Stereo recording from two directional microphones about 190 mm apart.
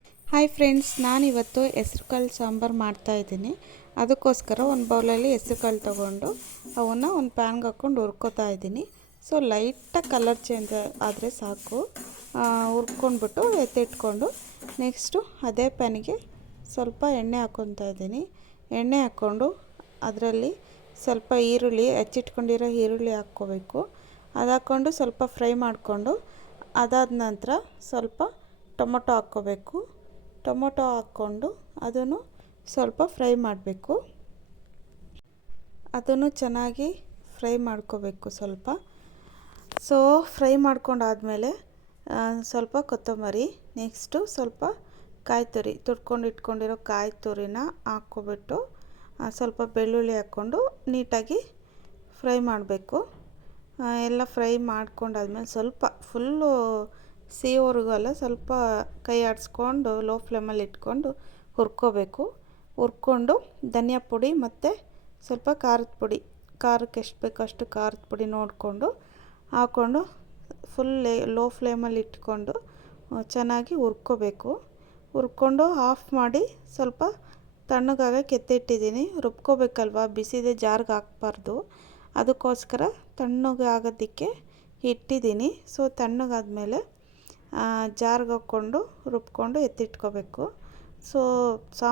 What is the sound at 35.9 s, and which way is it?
Speech, 40° right (ahead or behind).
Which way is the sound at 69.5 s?
35° right (ahead or behind).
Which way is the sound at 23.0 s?
40° right (ahead or behind).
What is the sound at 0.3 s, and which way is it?
A woman's voice, 45° right (ahead or behind).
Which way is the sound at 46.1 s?
35° right (ahead or behind).